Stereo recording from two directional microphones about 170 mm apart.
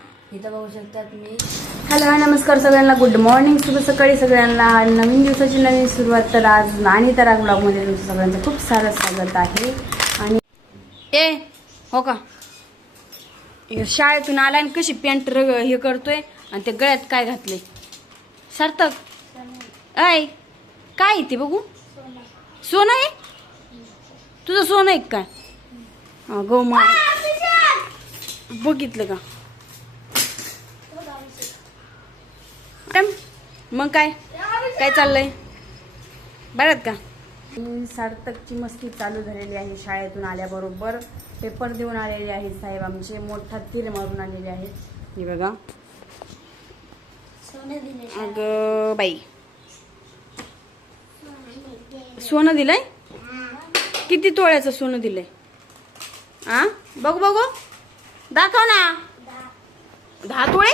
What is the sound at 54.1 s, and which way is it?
Speech, 5° left (ahead or behind).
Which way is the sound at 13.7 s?
25° right (ahead or behind).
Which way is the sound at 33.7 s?
Centre (ahead or behind).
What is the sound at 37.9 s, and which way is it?
A woman's voice, 15° right (ahead or behind).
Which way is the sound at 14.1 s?
10° right (ahead or behind).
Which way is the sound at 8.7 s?
5° right (ahead or behind).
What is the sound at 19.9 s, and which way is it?
Speech, centre (ahead or behind).